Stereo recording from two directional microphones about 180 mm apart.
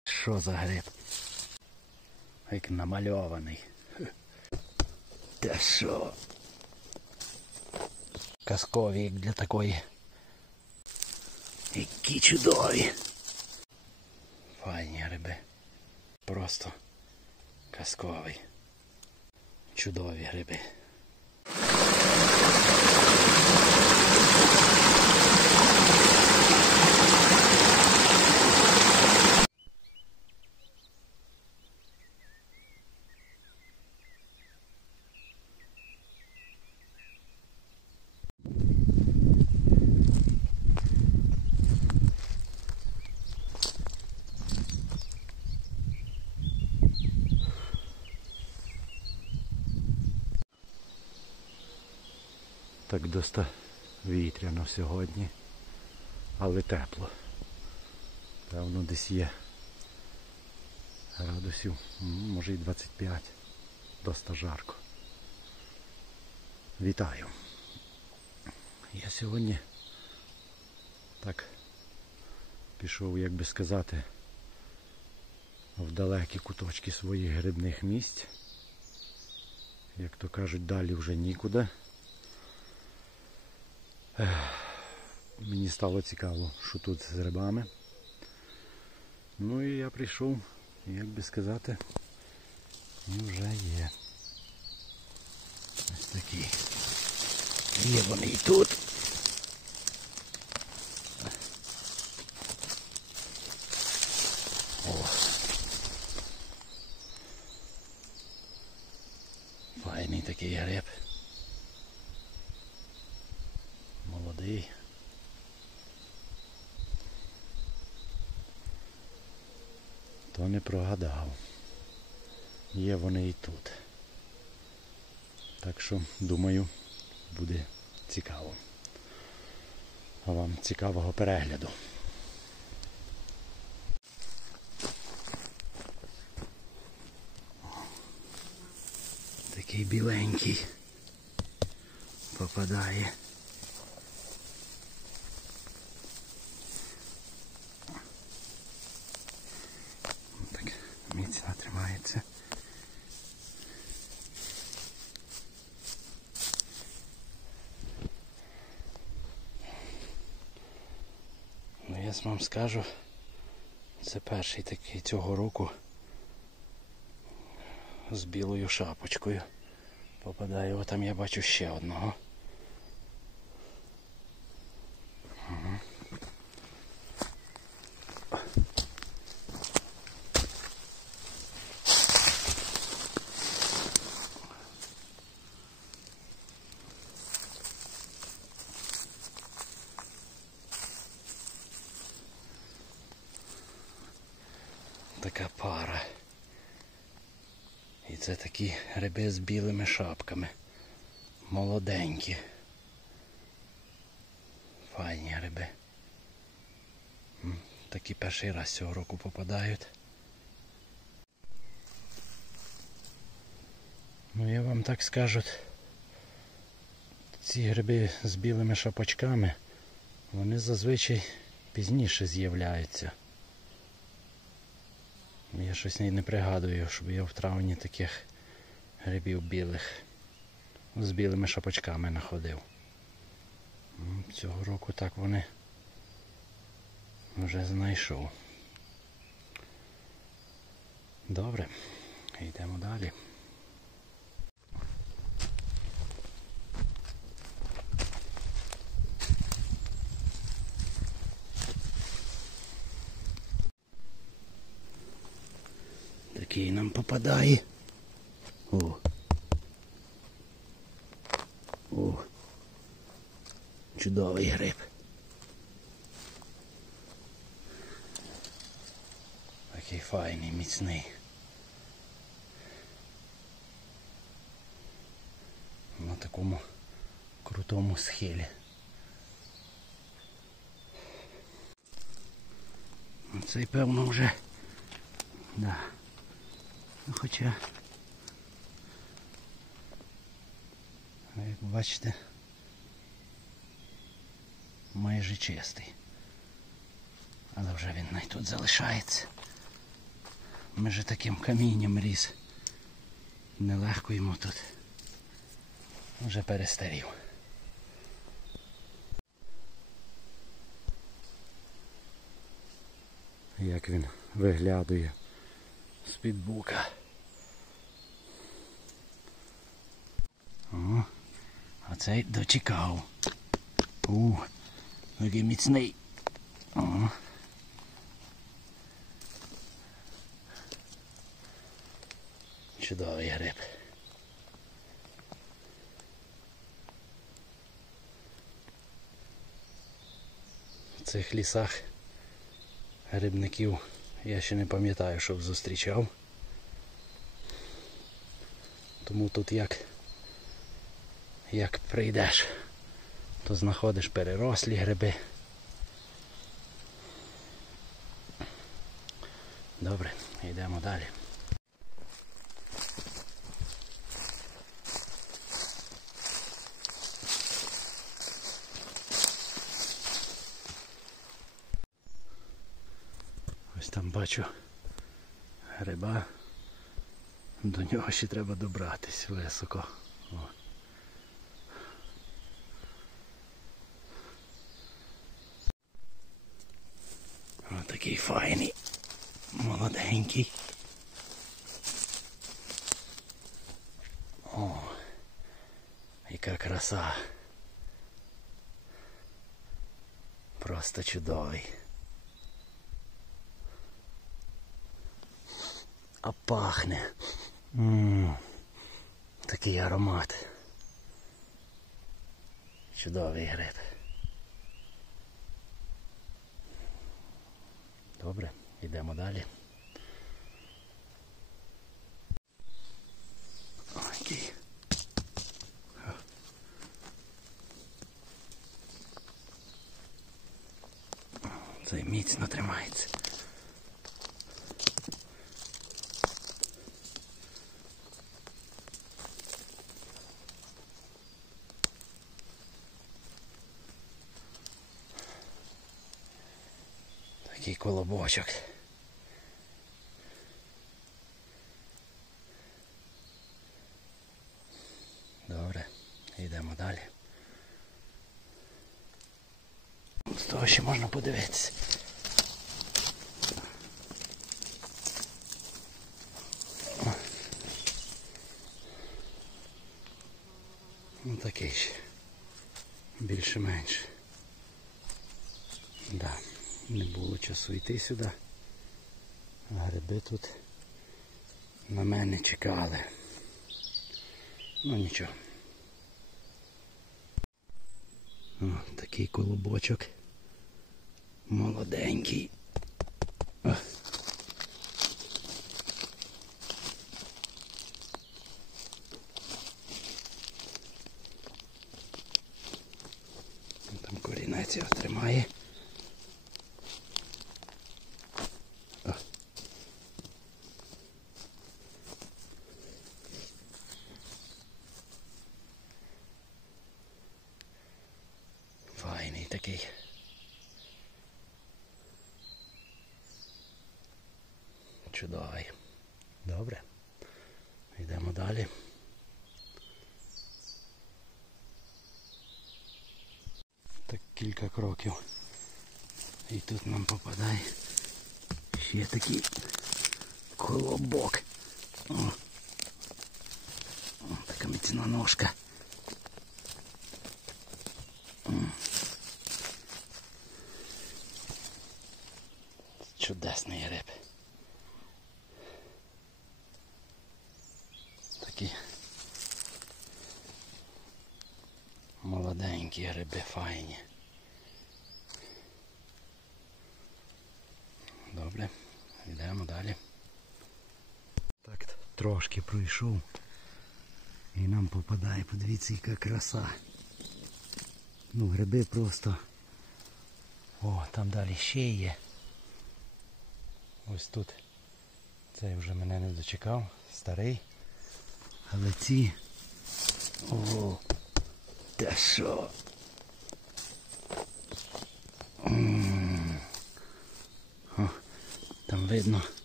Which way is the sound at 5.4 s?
5° right (ahead or behind).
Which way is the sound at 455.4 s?
5° left (ahead or behind).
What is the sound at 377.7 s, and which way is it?
Speech, 10° right (ahead or behind).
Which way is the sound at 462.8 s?
25° left (ahead or behind).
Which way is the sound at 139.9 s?
10° left (ahead or behind).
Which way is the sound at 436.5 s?
20° left (ahead or behind).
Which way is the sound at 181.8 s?
20° left (ahead or behind).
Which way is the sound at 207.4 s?
Centre (ahead or behind).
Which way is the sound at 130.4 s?
5° left (ahead or behind).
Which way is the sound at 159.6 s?
5° left (ahead or behind).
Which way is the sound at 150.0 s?
10° left (ahead or behind).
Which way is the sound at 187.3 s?
10° left (ahead or behind).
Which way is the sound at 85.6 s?
15° right (ahead or behind).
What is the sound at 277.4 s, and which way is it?
Speech, 5° right (ahead or behind).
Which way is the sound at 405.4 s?
20° left (ahead or behind).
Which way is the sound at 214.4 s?
Centre (ahead or behind).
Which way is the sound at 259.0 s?
5° left (ahead or behind).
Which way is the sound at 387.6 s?
5° right (ahead or behind).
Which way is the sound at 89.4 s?
5° right (ahead or behind).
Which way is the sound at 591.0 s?
10° left (ahead or behind).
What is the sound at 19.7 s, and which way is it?
Speech, 5° left (ahead or behind).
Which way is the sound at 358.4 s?
Centre (ahead or behind).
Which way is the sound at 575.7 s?
15° right (ahead or behind).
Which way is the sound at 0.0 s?
5° right (ahead or behind).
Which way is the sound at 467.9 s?
40° left (ahead or behind).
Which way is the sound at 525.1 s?
5° left (ahead or behind).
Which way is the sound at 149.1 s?
5° left (ahead or behind).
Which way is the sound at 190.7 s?
15° left (ahead or behind).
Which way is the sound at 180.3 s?
5° right (ahead or behind).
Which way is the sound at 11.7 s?
5° right (ahead or behind).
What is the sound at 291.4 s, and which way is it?
Speech, centre (ahead or behind).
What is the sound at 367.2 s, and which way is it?
Walk, 10° left (ahead or behind).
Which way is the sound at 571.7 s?
10° right (ahead or behind).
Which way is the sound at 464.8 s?
20° left (ahead or behind).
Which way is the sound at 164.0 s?
Centre (ahead or behind).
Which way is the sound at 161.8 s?
5° left (ahead or behind).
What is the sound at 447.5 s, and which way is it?
Speech, 5° left (ahead or behind).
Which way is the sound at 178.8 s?
30° left (ahead or behind).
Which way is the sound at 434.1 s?
20° left (ahead or behind).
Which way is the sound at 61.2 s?
10° right (ahead or behind).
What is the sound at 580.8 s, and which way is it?
Speech, 5° right (ahead or behind).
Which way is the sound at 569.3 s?
Centre (ahead or behind).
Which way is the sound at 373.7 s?
Centre (ahead or behind).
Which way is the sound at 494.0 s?
20° left (ahead or behind).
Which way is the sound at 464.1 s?
30° left (ahead or behind).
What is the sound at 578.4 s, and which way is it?
Speech, 20° right (ahead or behind).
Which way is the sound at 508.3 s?
10° left (ahead or behind).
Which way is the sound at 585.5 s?
5° right (ahead or behind).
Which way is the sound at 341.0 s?
Centre (ahead or behind).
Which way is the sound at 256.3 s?
10° right (ahead or behind).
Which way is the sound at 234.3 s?
5° right (ahead or behind).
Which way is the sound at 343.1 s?
5° left (ahead or behind).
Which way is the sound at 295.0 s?
Centre (ahead or behind).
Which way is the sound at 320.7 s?
10° left (ahead or behind).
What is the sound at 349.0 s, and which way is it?
Speech, centre (ahead or behind).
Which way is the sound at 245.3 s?
5° right (ahead or behind).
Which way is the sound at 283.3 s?
5° right (ahead or behind).